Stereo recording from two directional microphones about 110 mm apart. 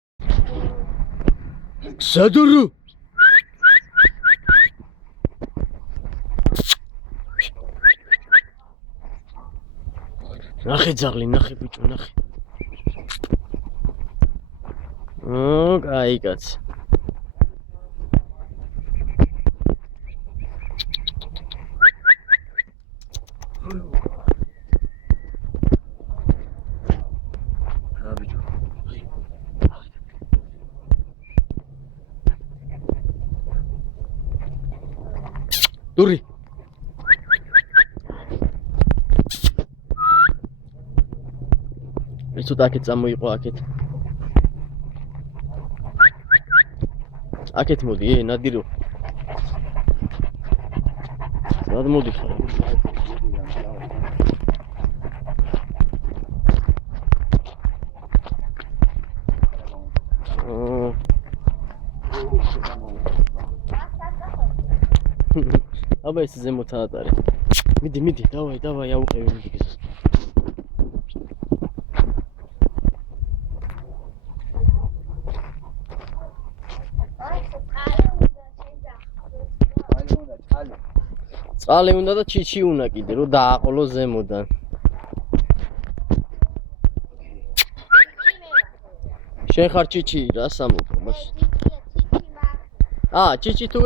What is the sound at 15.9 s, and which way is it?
Speech, 60° left (ahead or behind).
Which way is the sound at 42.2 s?
60° left (ahead or behind).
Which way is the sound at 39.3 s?
65° left (ahead or behind).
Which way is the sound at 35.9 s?
55° left (ahead or behind).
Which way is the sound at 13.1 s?
60° left (ahead or behind).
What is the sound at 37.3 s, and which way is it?
Whistling, 60° left (ahead or behind).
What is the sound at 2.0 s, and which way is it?
Speech, 60° left (ahead or behind).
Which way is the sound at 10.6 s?
60° left (ahead or behind).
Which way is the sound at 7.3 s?
60° left (ahead or behind).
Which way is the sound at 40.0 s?
55° left (ahead or behind).